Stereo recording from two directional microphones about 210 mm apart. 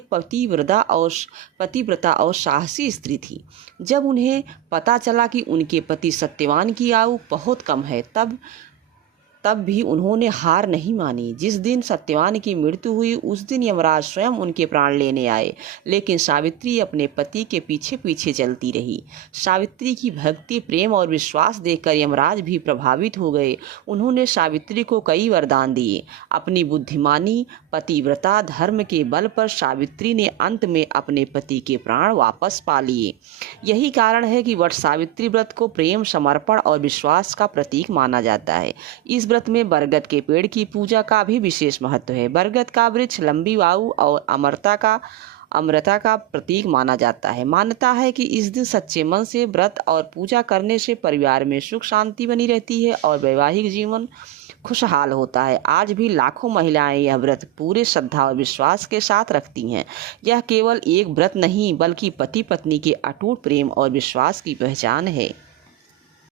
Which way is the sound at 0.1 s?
35° right (ahead or behind).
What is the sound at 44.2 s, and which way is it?
Speech, 45° right (ahead or behind).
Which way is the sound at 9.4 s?
35° right (ahead or behind).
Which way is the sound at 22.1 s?
40° right (ahead or behind).